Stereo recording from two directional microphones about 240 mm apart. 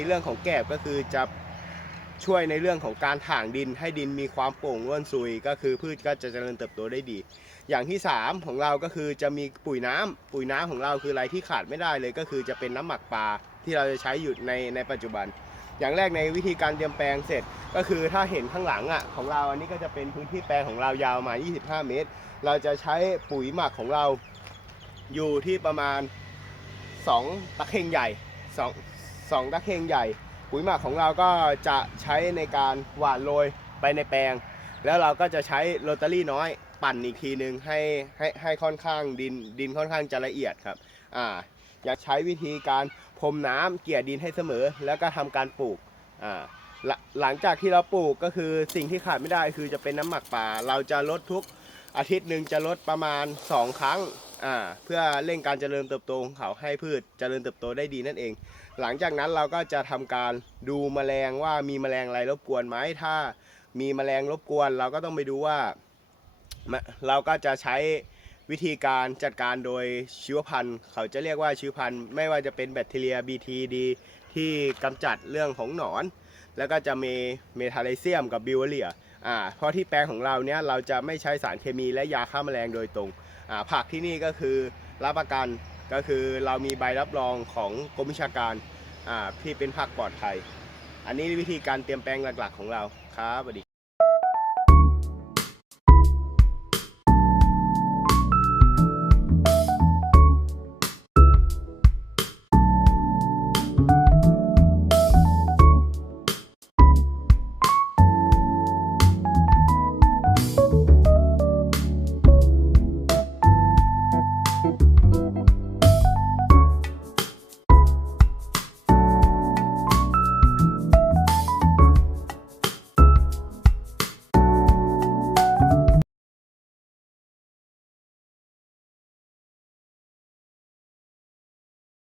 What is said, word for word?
เรื่องของแกบก็คือจะช่วยในเรื่องของการถ่างดินให้ดินมีความโปร่งร่วนซุยก็คือพืชก็จะเจริญเติบโตได้ดีอย่างที่สามของเราก็คือจะมีปุ๋ยน้ำปุ๋ยน้ำของเราคืออะไรที่ขาดไม่ได้เลยก็คือจะเป็นน้ำหมักปลาที่เราจะใช้อยู่ในในปัจจุบันอย่างแรกในวิธีการเตรียมแปลงเสร็จก็คือถ้าเห็นข้างหลังอ่ะของเราอันนี้ก็จะเป็นพื้นที่แปลงของเรายาวมายี่สิบห้าเมตรเราจะใช้ปุ๋ยหมักของเราอยู่ที่ประมาณสองตะเข่งใหญ่สอง สองตะเข่งใหญ่ปุ๋ยหมักของเราก็จะใช้ในการหว่านโรยไปในแปลงแล้วเราก็จะใช้โรตารี่น้อยปั่นอีกทีนึงให้ให้ให้ค่อนข้างดินดินค่อนข้างจะละเอียดครับอ่าอยากใช้วิธีการพรมน้ำเกี่ยดินให้เสมอแล้วก็ทำการปลูกอ่าหลังจากที่เราปลูกก็คือสิ่งที่ขาดไม่ได้คือจะเป็นน้ำหมักปลาเราจะลดทุกอาทิตย์หนึ่งจะลดประมาณสองครั้งอ่าเพื่อเร่งการเจริญเติบโตของเขาให้พืชเจริญเติบโตได้ดีนั่นเองหลังจากนั้นเราก็จะทำการดูแมลงว่ามีแมลงอะไรรบกวนไหมถ้ามีแมลงรบกวนเราก็ต้องไปดูว่าเราก็จะใช้วิธีการจัดการโดยชีวพันธุ์เขาจะเรียกว่าชีวพันธุ์ไม่ว่าจะเป็นแบคทีเรีย บี ที ดี ที่กำจัดเรื่องของหนอนแล้วก็จะมีเมทาไลเซียมกับบิวเรียอ่าเพราะที่แปลงของเราเนี้ยเราจะไม่ใช้สารเคมีและยาฆ่าแมลงโดยตรงอ่าผักที่นี่ก็คือรับประกันก็คือเรามีใบรับรองของกรมวิชาการอ่าที่เป็นผักปลอดภัยอันนี้วิธีการเตรียมแปลงหลักๆของเราครับสวัสดี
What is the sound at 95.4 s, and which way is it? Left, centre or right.
Music, centre.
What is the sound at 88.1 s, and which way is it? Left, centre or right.
Speech, centre.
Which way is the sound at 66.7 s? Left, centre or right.
Centre.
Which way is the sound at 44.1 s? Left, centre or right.
Centre.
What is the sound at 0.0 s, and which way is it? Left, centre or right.
Speech, centre.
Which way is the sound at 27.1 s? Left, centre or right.
Centre.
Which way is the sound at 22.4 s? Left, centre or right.
Centre.